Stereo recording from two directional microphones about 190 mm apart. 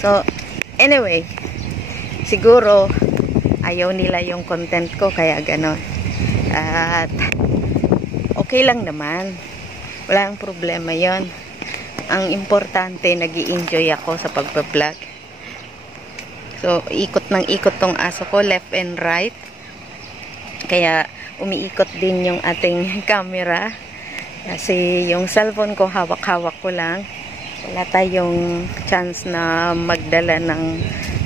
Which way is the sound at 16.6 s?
5° left (ahead or behind).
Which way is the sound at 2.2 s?
15° left (ahead or behind).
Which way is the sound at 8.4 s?
10° left (ahead or behind).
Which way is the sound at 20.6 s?
5° left (ahead or behind).